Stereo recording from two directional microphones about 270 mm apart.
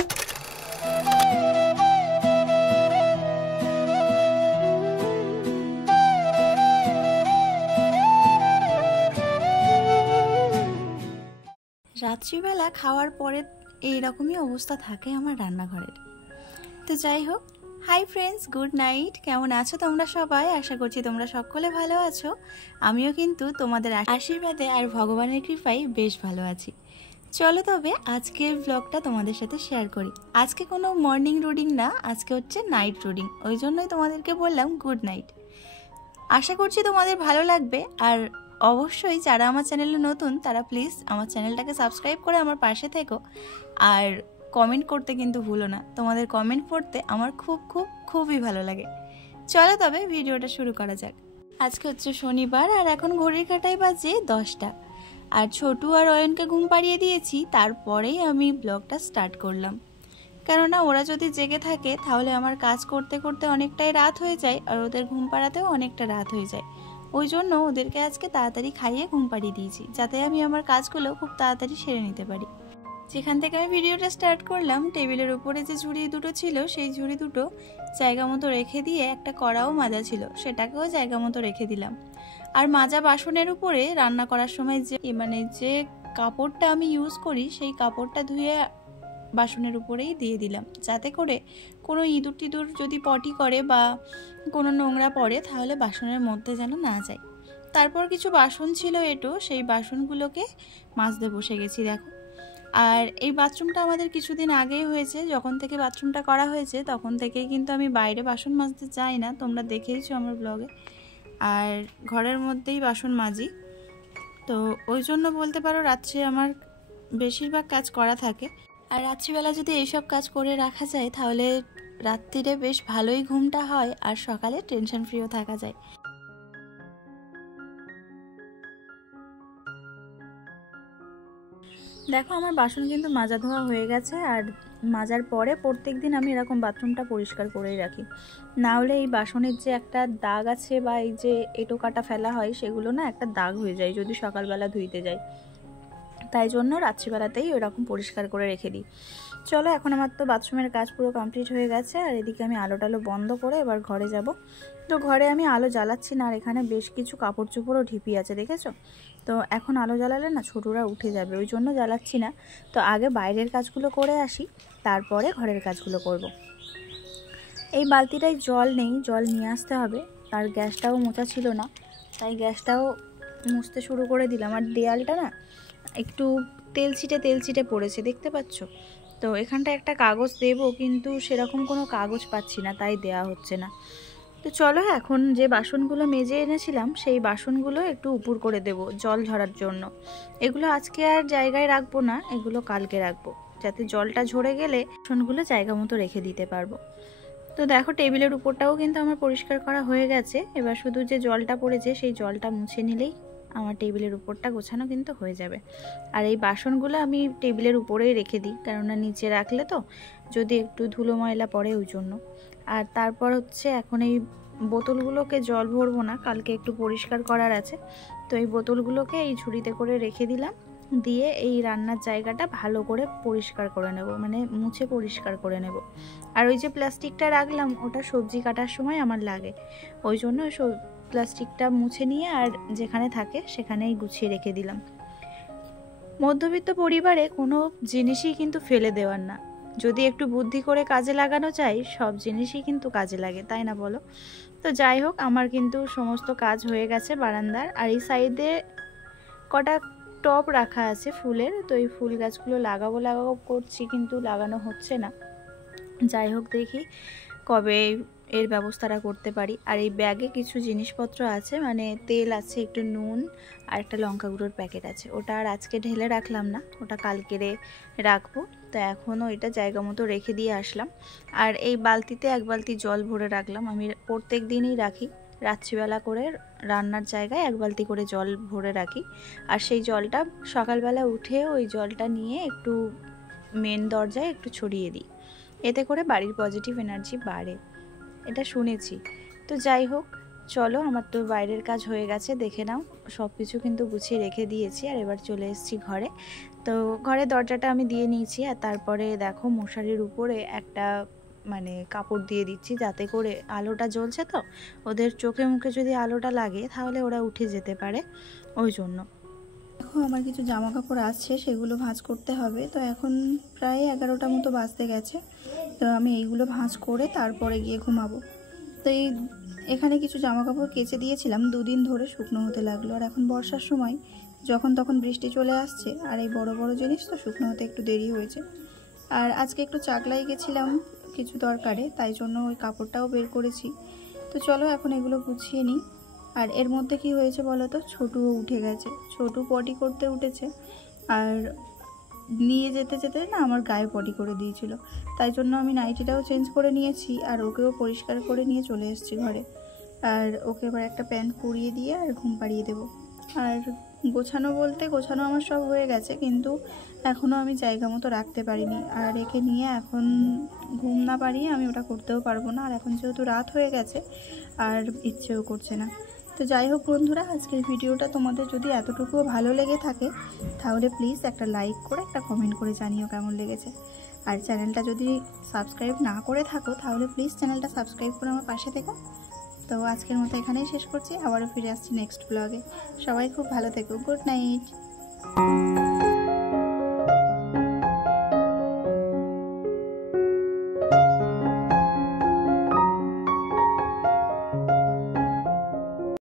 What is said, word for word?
রাত্রিবেলা খাওয়ার পরে এইরকমই অবস্থা থাকে আমার রান্নাঘরের। তো যাই হোক, হাই ফ্রেন্ডস, গুড নাইট। কেমন আছো তোমরা সবাই? আশা করছি তোমরা সকলে ভালো আছো। আমিও কিন্তু তোমাদের আশীর্বাদে আর ভগবানের কৃপায় বেশ ভালো আছি। চলো তবে আজকের ব্লগটা তোমাদের সাথে শেয়ার করি। আজকে কোনো মর্নিং রুটিন না, আজকে হচ্ছে নাইট রুটিন, ওই জন্যই তোমাদেরকে বললাম গুড নাইট। আশা করছি তোমাদের ভালো লাগবে। আর অবশ্যই যারা আমার চ্যানেলে নতুন তারা প্লিজ আমার চ্যানেলটাকে সাবস্ক্রাইব করে আমার পাশে থেকো। আর কমেন্ট করতে কিন্তু ভুলো না, তোমাদের কমেন্ট পড়তে আমার খুব খুব খুবই ভালো লাগে। চলো তবে ভিডিওটা শুরু করা যাক। আজকে হচ্ছে শনিবার আর এখন ঘড়ির কাঁটায় বাজে দশটা। আর ছোটু আর অয়নকে ঘুম পাড়িয়ে দিয়েছি, তারপরেই আমি ব্লগটা স্টার্ট করলাম। কেননা ওরা যদি জেগে থাকে তাহলে আমার কাজ করতে করতে অনেকটাই রাত হয়ে যায়, আর ওদের ঘুম পাড়াতেও অনেকটা রাত হয়ে যায়। ওই জন্য ওদেরকে আজকে তাড়াতাড়ি খাইয়ে ঘুম পাড়িয়ে দিয়েছি, যাতে আমি আমার কাজগুলো খুব তাড়াতাড়ি সেরে নিতে পারি। যেখান থেকে আমি ভিডিওটা স্টার্ট করলাম, টেবিলের উপরে যে ঝুড়ি দুটো ছিল সেই ঝুড়ি দুটো জায়গা মতো রেখে দিয়ে একটা কড়াও মাজা ছিল সেটাকেও জায়গা মতো রেখে দিলাম। আর মাজা বাসনের উপরে রান্না করার সময় যে মানে যে কাপড়টা আমি ইউজ করি সেই কাপড়টা ধুয়ে বাসনের উপরেই দিয়ে দিলাম, যাতে করে কোনো ইঁদুর টিঁদুর যদি পটি করে বা কোনো নোংরা পড়ে তাহলে বাসনের মধ্যে যেন না যায়। তারপর কিছু বাসন ছিল এটো, সেই বাসনগুলোকে মাজতে বসে গেছি দেখো। আর এই বাথরুমটা আমাদের কিছুদিন আগেই হয়েছে, যখন থেকে বাথরুমটা করা হয়েছে তখন থেকেই কিন্তু আমি বাইরে বাসন মাজতে যাই না, তোমরা দেখেইছো আমার ব্লগে। আর ঘরের মধ্যেই বাসন মাজি, তো ওই জন্য বলতে পারো রাত্রে আমার বেশিরভাগ কাজ করা থাকে। আর রাত্রিবেলা যদি এইসব কাজ করে রাখা যায় তাহলে রাত্রিরে বেশ ভালোই ঘুমটা হয় আর সকালে টেনশন ফ্রিও থাকা যায়। দেখো আমার বাসন কিন্তু মাজা ধোয়া হয়ে গেছে। আর মাজার পরে প্রত্যেক দিন আমি এরকম বাথরুমটা পরিষ্কার করেই রাখি, না হলে এই বাসনের যে একটা দাগ আছে বা এই যে এঁটো কাটা ফেলা হয় সেগুলো না একটা দাগ হয়ে যায় যদি সকালবেলা ধুইতে যাই। তাই জন্য রাত্রিবেলাতেই ওইরকম পরিষ্কার করে রেখে দিই। চলো এখন আমার তো বাথরুমের কাজ পুরো কমপ্লিট হয়ে গেছে। আর এদিকে আমি আলো টালো বন্ধ করে এবার ঘরে যাব। তো ঘরে আমি আলো জ্বালাচ্ছি না, আর এখানে বেশ কিছু কাপড় চোপড়ও ঢিপি আছে দেখেছো। তো এখন আলো জ্বালালে না ছোটরা উঠে যাবে, ওই জন্য জ্বালাচ্ছি না। তো আগে বাইরের কাজগুলো করে আসি, তারপরে ঘরের কাজগুলো করব। এই বালতিটায় জল নেই, জল নিয়ে আসতে হবে। আর গ্যাসটাও মোছা ছিল না, তাই গ্যাসটাও মুছতে শুরু করে দিলাম। আর দেয়ালটা না একটু তেল ছিটে তেল ছিটে পড়েছে দেখতে পাচ্ছ। তো এখানটা একটা কাগজ দেবো, কিন্তু সেরকম কোনো কাগজ পাচ্ছি না, তাই দেয়া হচ্ছে না। তো চলো এখন যে বাসনগুলো মেজে এনেছিলাম সেই বাসনগুলো একটু উপর করে দেব জল ঝরার জন্য। এগুলো আজকে আর জায়গায় রাখবো না, এগুলো কালকে রাখবো, যাতে জলটা ঝরে গেলে বাসনগুলো জায়গা মতো রেখে দিতে পারবো। তো দেখো টেবিলের উপরটাও কিন্তু আমার পরিষ্কার করা হয়ে গেছে। এবার শুধু যে জলটা পড়েছে সেই জলটা মুছে নিলেই আমার টেবিলের উপরটা গোছানো কিন্তু হয়ে যাবে। আর এই বাসনগুলো আমি টেবিলের উপরেই রেখে দিই, কেননা নিচে রাখলে তো যদি একটু ধুলো ময়লা পড়ে ওই জন্য। আর তারপর হচ্ছে এখন এই বোতলগুলোকে জল ভরবো না, কালকে একটু পরিষ্কার করার আছে, তো এই বোতলগুলোকে এই ঝুড়িতে করে রেখে দিলাম। দিয়ে এই রান্নার জায়গাটা ভালো করে পরিষ্কার করে নেব, মানে মুছে পরিষ্কার করে নেব। আর ওই যে প্লাস্টিকটা রাখলাম ওটা সবজি কাটার সময় আমার লাগে, ওই জন্য সব প্লাস্টিকটা মুছে নিয়ে আর যেখানে থাকে সেখানেই গুছিয়ে রেখে দিলাম। মধ্যবিত্ত পরিবারে কোনো জিনিসই কিন্তু ফেলে দেওয়ার না, যদি একটু বুদ্ধি করে কাজে লাগানো যায় সব জিনিসই কিন্তু কাজে লাগে, তাই না বলো? তো যাই হোক, আমার কিন্তু সমস্ত কাজ হয়ে গেছে বারান্দার। আর এই সাইডে কটা টব রাখা আছে ফুলের, তো এই ফুল গাছগুলো লাগাবো লাগাবো করছি কিন্তু লাগানো হচ্ছে না। যাই হোক, দেখি কবে এর ব্যবস্থাটা করতে পারি। আর এই ব্যাগে কিছু জিনিসপত্র আছে, মানে তেল আছে, একটু নুন আর একটা লঙ্কা গুঁড়োর প্যাকেট আছে, ওটা আর আজকে ঢেলে রাখলাম না, ওটা কালকেরে রাখবো। তো এখনও এটা জায়গা মতো রেখে দিয়ে আসলাম। আর এই বালতিতে এক বালতি জল ভরে রাখলাম, আমি প্রত্যেক দিনই রাখি, রাত্রিবেলা করে রান্নার জায়গায় এক বালতি করে জল ভরে রাখি। আর সেই জলটা সকালবেলা উঠে ওই জলটা নিয়ে একটু মেন দরজায় একটু ছড়িয়ে দিই, এতে করে বাড়ির পজিটিভ এনার্জি বাড়ে, এটা শুনেছি। তো যাই হোক, চলো, আমার তো বাইরের কাজ হয়ে গেছে, দেখে নাও সব কিছু কিন্তু গুছিয়ে রেখে দিয়েছি। আর এবার চলে এসেছি ঘরে। তো ঘরের দরজাটা আমি দিয়ে নিয়েছি, আর তারপরে দেখো মশারির উপরে একটা মানে কাপড় দিয়ে দিচ্ছি, যাতে করে আলোটা জ্বলছে তো ওদের চোখে মুখে যদি আলোটা লাগে তাহলে ওরা উঠে যেতে পারে, ওই জন্য। দেখো আমার কিছু জামা কাপড় আছে, সেগুলো ভাঁজ করতে হবে। তো এখন প্রায় এগারোটা মতো বাজতে গেছে, তো আমি এইগুলো ভাঁজ করে তারপরে গিয়ে ঘুমাবো। তো এই এখানে কিছু জামা কাপড় কেচে দিয়েছিলাম, দুদিন ধরে শুকনো হতে লাগলো। আর এখন বর্ষার সময় যখন তখন বৃষ্টি চলে আসছে, আর এই বড় বড় জিনিস তো শুকনো হতে একটু দেরি হয়েছে। আর আজকে একটু চাকলাই গেছিলাম কিছু দরকারে, তাই জন্য ওই কাপড়টাও বের করেছি। তো চলো এখন এগুলো গুছিয়ে নিই। আর এর মধ্যে কি হয়েছে বলো তো, ছোটুও উঠে গেছে, ছোটু পটি করতে উঠেছে, আর নিয়ে যেতে যেতে না আমার গায়ে পটি করে দিয়েছিল, তাই জন্য আমি নাইটিটাও চেঞ্জ করে নিয়েছি, আর ওকেও পরিষ্কার করে নিয়ে চলে এসেছি ঘরে। আর ওকে এবার একটা প্যান্ট পরিয়ে দিয়ে আর ঘুম পাড়িয়ে দেবো। আর গোছানো বলতে গোছানো আমার সব হয়ে গেছে, কিন্তু এখনও আমি জায়গা মতো রাখতে পারিনি। আর একে নিয়ে এখন ঘুম না পারিয়ে আমি ওটা করতেও পারবো না, আর এখন যেহেতু রাত হয়ে গেছে আর ইচ্ছেও করছে না। তো যাই হোক বন্ধুরা, আজকের ভিডিওটা তোমাদের যদি এতটুকুও ভালো লেগে থাকে তাহলে প্লিজ একটা লাইক করে একটা কমেন্ট করে জানিও কেমন লেগেছে। আর চ্যানেলটা যদি সাবস্ক্রাইব না করে থাকো তাহলে প্লিজ চ্যানেলটা সাবস্ক্রাইব করে আমার পাশে থেকো। তো আজকের মতো এখানেই শেষ করছি, আবারও ফিরে আসছি নেক্সট ব্লগে। সবাই খুব ভালো থেকো, গুড নাইট।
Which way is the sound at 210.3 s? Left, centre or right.
Centre.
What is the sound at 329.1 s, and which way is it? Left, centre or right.
A woman's voice, centre.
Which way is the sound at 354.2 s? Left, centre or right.
Centre.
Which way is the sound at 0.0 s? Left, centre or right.
Centre.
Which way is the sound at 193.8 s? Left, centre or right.
Centre.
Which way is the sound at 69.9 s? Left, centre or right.
Centre.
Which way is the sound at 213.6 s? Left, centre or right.
Centre.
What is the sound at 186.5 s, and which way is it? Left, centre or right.
A woman's voice, centre.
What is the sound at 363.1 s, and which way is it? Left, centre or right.
Speech, centre.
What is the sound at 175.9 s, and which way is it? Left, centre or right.
A woman's voice, centre.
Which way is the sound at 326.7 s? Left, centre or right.
Centre.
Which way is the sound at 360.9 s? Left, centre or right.
Centre.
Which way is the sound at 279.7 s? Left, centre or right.
Centre.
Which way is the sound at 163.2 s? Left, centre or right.
Centre.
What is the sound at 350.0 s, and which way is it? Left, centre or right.
Speech, centre.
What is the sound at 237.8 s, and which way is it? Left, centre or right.
Speech, centre.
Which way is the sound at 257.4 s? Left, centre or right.
Centre.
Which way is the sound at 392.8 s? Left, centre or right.
Centre.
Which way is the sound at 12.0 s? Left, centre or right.
Centre.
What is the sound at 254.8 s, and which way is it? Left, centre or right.
A woman's voice, centre.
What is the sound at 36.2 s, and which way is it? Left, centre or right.
Speech, centre.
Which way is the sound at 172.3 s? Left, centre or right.
Centre.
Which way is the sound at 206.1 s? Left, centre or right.
Centre.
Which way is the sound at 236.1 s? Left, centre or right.
Centre.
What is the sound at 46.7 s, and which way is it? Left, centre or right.
A woman's voice, centre.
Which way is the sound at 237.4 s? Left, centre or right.
Centre.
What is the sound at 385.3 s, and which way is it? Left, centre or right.
Music, centre.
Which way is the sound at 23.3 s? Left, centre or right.
Centre.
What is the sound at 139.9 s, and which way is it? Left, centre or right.
A woman's voice, centre.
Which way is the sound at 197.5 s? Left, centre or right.
Centre.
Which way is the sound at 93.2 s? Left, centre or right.
Centre.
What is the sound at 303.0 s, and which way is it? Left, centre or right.
Speech, centre.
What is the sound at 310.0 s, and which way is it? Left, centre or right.
A woman's voice, centre.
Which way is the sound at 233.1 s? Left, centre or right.
Centre.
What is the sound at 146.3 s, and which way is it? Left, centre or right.
A woman's voice, centre.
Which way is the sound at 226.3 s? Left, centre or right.
Centre.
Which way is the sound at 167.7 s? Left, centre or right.
Centre.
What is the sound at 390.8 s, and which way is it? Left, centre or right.
Music, centre.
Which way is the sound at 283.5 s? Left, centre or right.
Centre.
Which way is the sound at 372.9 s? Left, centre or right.
Centre.